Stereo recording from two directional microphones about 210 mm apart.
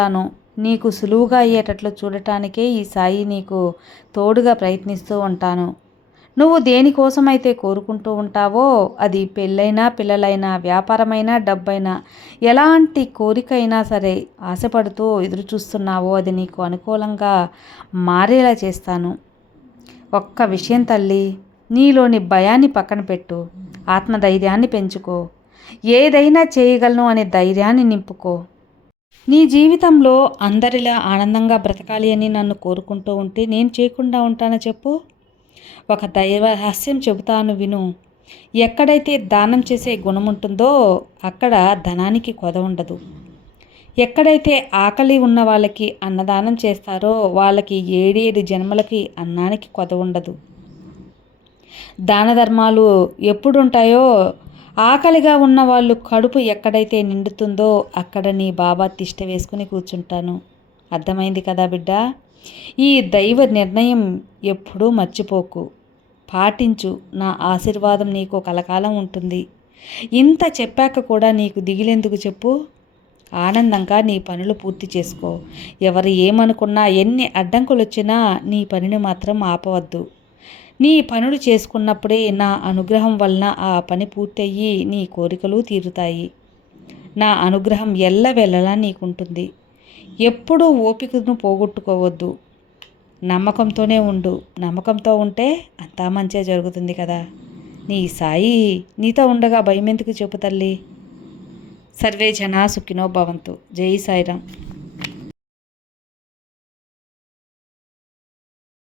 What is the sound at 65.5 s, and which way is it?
A woman's voice, 35° left (ahead or behind).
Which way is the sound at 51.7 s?
25° left (ahead or behind).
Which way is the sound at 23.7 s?
15° left (ahead or behind).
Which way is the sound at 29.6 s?
25° left (ahead or behind).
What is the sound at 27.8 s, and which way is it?
A woman's voice, 5° right (ahead or behind).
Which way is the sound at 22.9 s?
Centre (ahead or behind).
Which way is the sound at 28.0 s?
15° left (ahead or behind).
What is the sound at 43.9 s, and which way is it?
Speech, 30° left (ahead or behind).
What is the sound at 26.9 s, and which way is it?
A woman's voice, centre (ahead or behind).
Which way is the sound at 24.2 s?
15° left (ahead or behind).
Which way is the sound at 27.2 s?
15° left (ahead or behind).